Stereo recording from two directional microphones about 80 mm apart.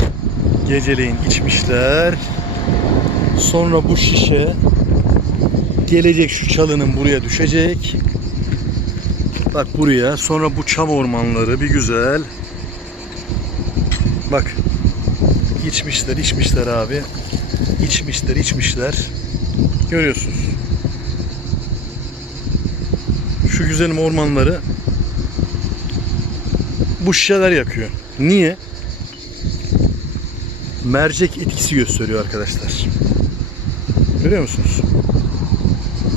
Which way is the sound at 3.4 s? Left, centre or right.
Right.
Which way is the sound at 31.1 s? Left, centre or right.
Right.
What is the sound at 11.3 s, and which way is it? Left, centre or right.
Speech, left.